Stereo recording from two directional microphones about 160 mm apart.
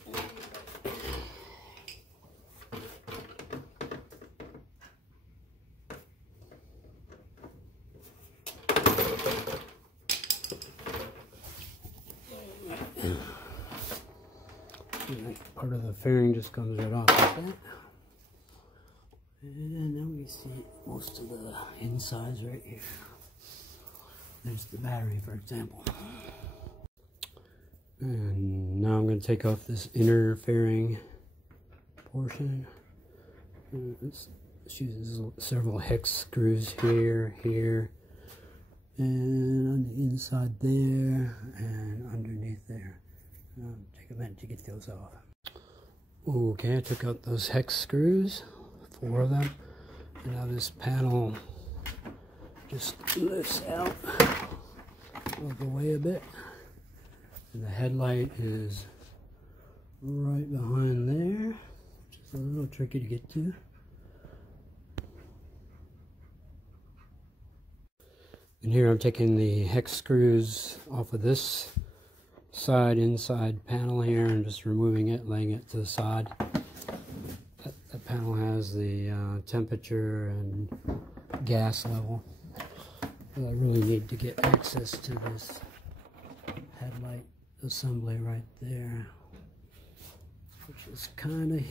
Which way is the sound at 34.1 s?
10° left (ahead or behind).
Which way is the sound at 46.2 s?
15° right (ahead or behind).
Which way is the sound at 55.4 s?
15° left (ahead or behind).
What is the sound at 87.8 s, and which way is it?
Speech, 25° left (ahead or behind).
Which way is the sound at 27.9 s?
Centre (ahead or behind).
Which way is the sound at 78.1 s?
10° right (ahead or behind).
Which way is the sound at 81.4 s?
Centre (ahead or behind).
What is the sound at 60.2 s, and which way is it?
Speech, 20° left (ahead or behind).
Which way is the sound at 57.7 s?
5° left (ahead or behind).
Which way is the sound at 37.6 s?
20° left (ahead or behind).